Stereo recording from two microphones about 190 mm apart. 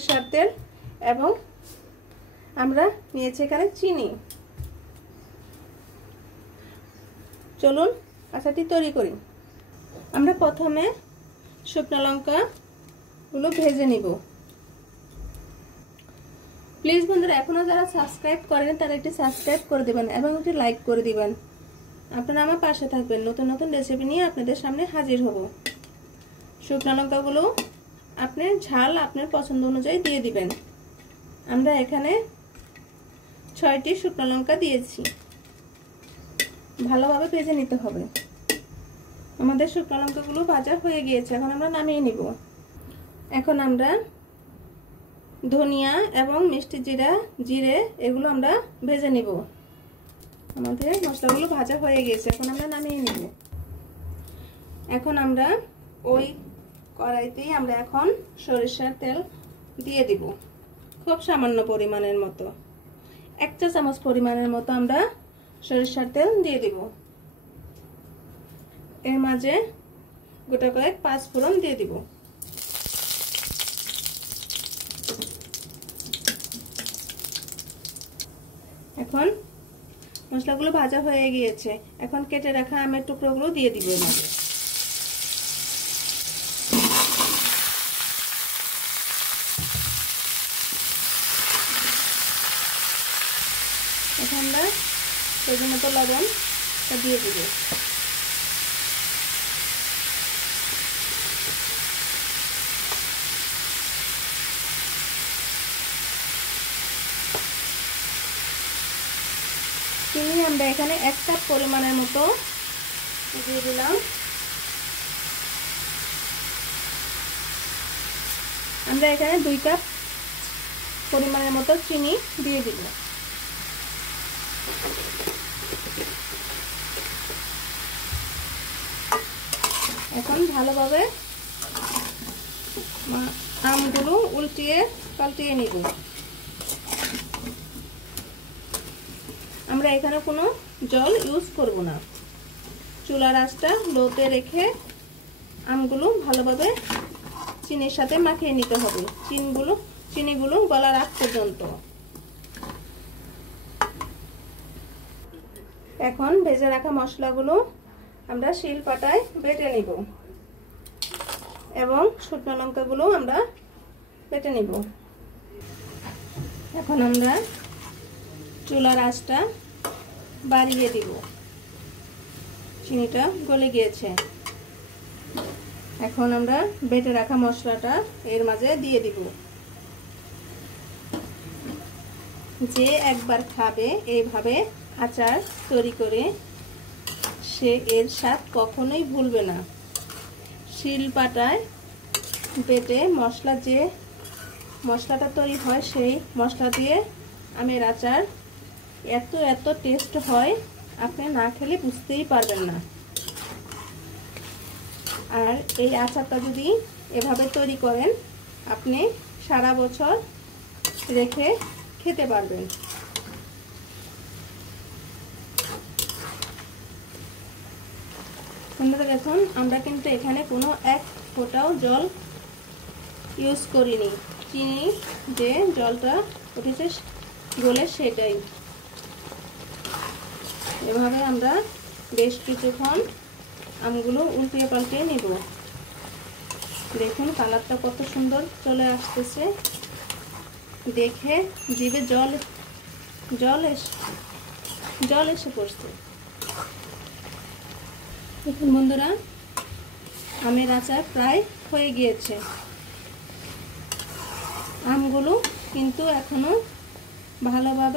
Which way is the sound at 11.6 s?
35° left (ahead or behind).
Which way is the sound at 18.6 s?
25° left (ahead or behind).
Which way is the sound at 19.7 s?
15° left (ahead or behind).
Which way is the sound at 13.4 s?
20° left (ahead or behind).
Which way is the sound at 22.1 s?
40° left (ahead or behind).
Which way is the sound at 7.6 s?
35° right (ahead or behind).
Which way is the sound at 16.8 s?
25° left (ahead or behind).